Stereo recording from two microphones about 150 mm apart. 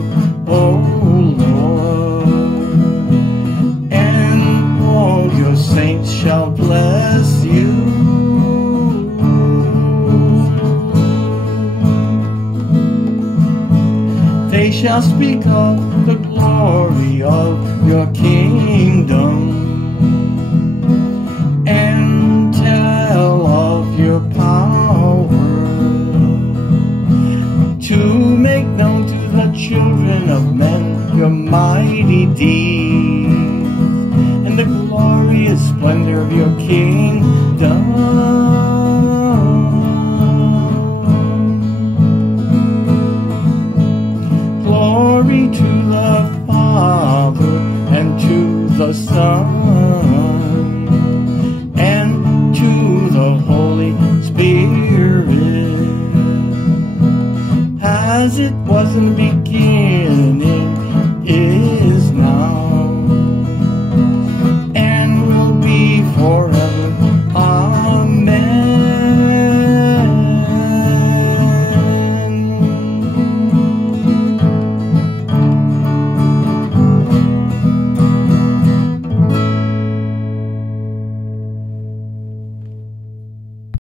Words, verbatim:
oh Lord, and all your saints shall bless you. They shall speak of the glory of your kingdom, and tell of your power, to make known to the children of men your mighty deeds, and the glorious splendor of your kingdom. Glory to the Father, and to the Son, and to the Holy Spirit, as it was in the beginning, is now, and will be forever. Amen.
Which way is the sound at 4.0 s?
70° left (ahead or behind).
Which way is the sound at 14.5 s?
70° left (ahead or behind).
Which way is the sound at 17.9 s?
65° left (ahead or behind).